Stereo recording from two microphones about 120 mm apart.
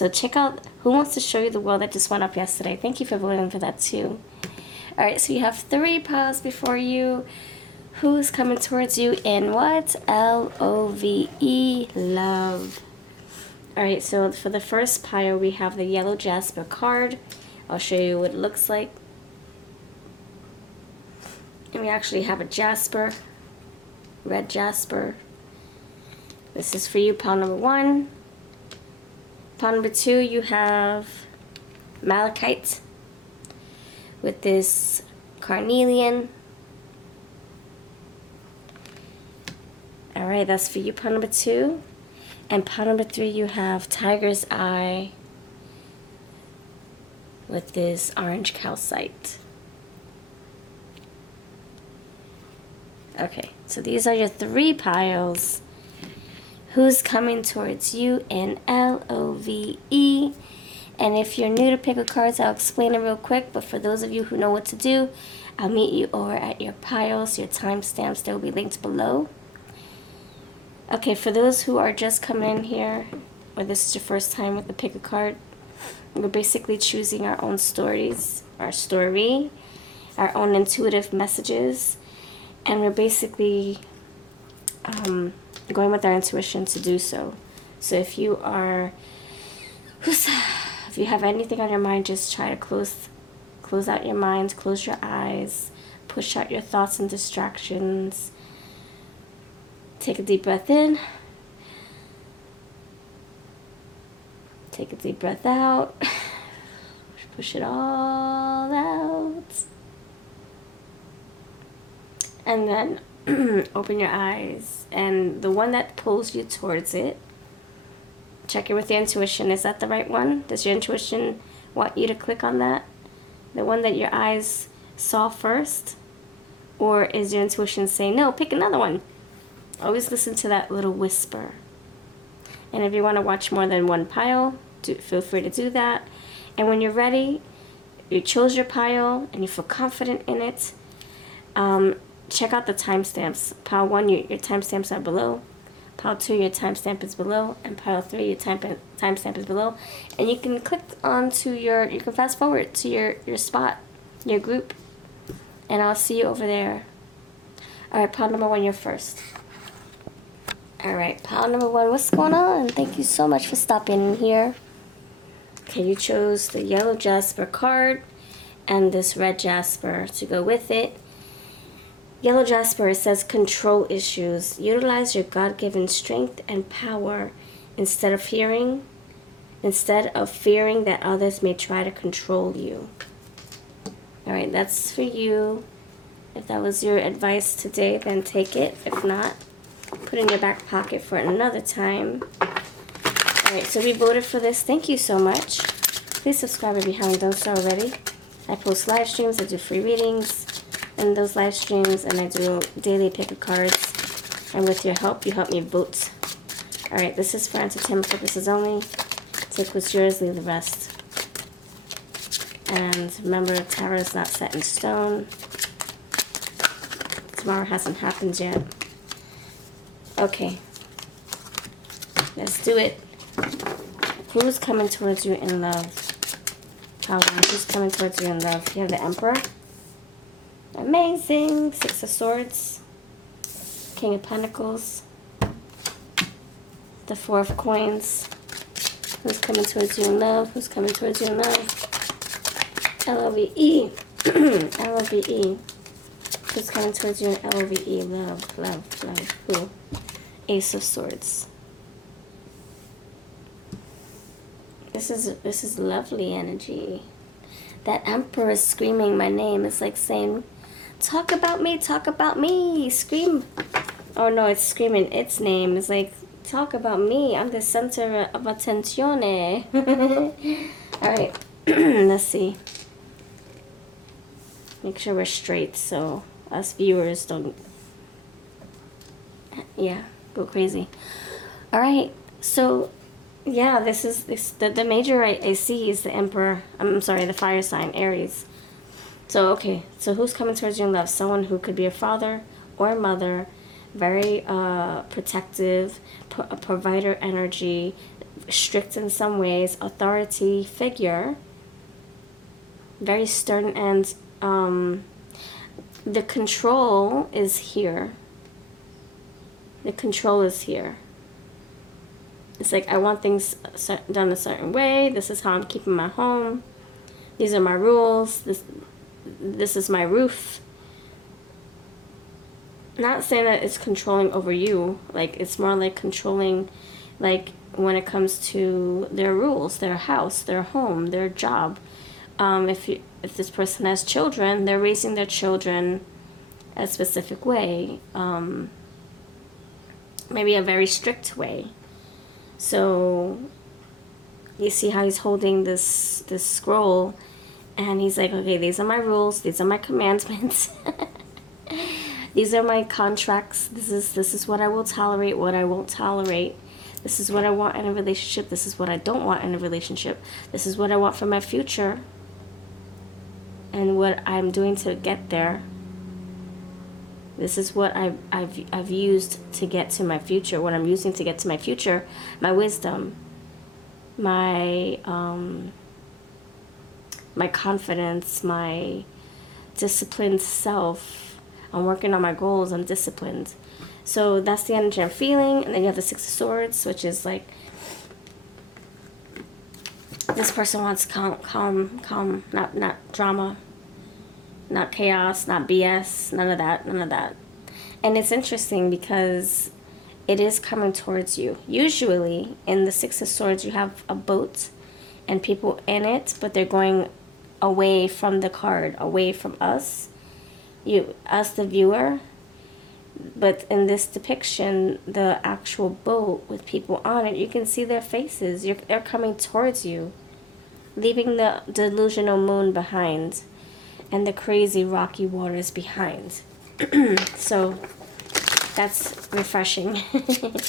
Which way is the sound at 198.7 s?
35° left (ahead or behind).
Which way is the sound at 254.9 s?
40° left (ahead or behind).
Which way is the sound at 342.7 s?
45° left (ahead or behind).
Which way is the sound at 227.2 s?
30° left (ahead or behind).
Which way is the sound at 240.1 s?
50° left (ahead or behind).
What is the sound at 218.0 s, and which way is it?
Speech, 50° left (ahead or behind).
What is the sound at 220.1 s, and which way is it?
Speech, 45° left (ahead or behind).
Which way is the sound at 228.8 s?
30° left (ahead or behind).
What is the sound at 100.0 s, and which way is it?
Speech, 45° left (ahead or behind).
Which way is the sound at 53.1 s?
50° left (ahead or behind).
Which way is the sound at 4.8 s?
50° left (ahead or behind).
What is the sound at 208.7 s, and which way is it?
Crumpling, 25° left (ahead or behind).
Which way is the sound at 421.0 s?
50° left (ahead or behind).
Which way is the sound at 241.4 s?
25° left (ahead or behind).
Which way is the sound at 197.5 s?
40° left (ahead or behind).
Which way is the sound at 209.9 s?
45° left (ahead or behind).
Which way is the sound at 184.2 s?
45° left (ahead or behind).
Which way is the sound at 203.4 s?
35° left (ahead or behind).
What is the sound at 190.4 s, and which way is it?
Speech, 50° left (ahead or behind).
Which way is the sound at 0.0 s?
50° left (ahead or behind).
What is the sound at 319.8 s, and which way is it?
Speech, 45° left (ahead or behind).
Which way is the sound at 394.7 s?
45° left (ahead or behind).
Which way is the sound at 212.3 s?
40° left (ahead or behind).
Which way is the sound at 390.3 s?
40° left (ahead or behind).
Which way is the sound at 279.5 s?
50° left (ahead or behind).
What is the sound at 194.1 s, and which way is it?
Speech, 50° left (ahead or behind).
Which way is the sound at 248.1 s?
50° left (ahead or behind).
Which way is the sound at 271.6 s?
45° left (ahead or behind).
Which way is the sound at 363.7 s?
50° left (ahead or behind).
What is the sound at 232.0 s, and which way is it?
Speech, 40° left (ahead or behind).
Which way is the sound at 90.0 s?
45° left (ahead or behind).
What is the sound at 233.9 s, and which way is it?
Speech, 40° left (ahead or behind).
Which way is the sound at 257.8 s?
45° left (ahead or behind).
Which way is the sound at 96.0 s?
45° left (ahead or behind).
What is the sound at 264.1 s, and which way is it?
A woman's voice, 50° left (ahead or behind).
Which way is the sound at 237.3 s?
45° left (ahead or behind).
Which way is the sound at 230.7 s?
50° left (ahead or behind).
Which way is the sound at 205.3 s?
60° left (ahead or behind).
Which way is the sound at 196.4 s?
50° left (ahead or behind).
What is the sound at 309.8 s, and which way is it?
Speech, 45° left (ahead or behind).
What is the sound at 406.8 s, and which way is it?
A woman's voice, 50° left (ahead or behind).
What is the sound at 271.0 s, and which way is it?
Speech, 25° left (ahead or behind).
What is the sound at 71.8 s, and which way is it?
A woman's voice, 50° left (ahead or behind).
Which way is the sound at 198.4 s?
50° left (ahead or behind).